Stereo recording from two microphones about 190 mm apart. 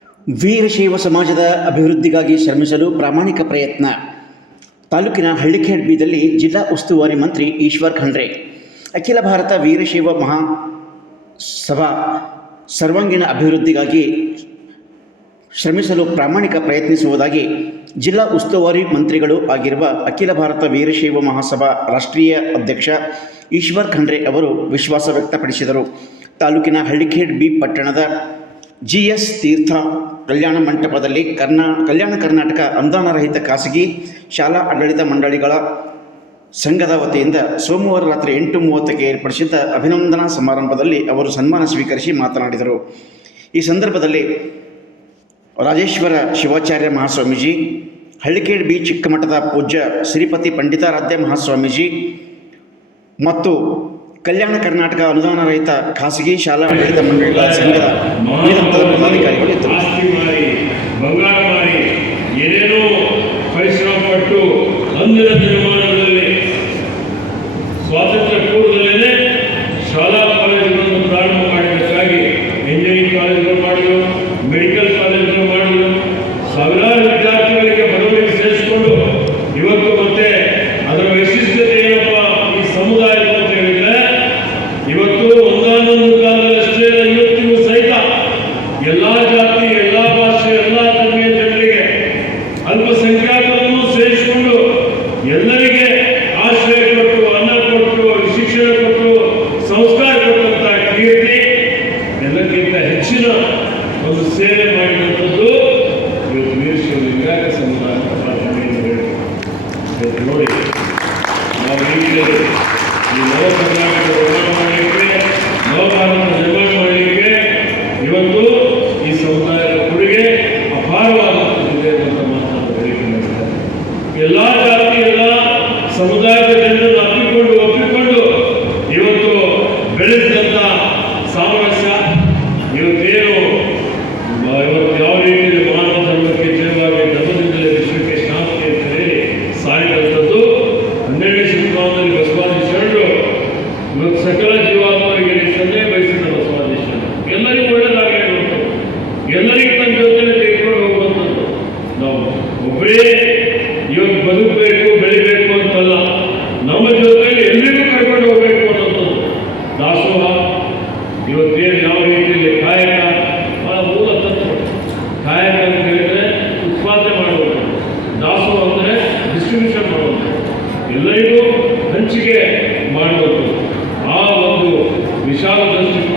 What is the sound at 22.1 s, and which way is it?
A man's voice, 30° right (ahead or behind).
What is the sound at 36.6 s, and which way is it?
A man's voice, 35° right (ahead or behind).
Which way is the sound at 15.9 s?
30° right (ahead or behind).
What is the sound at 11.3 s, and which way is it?
A man's voice, 30° right (ahead or behind).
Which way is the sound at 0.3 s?
25° right (ahead or behind).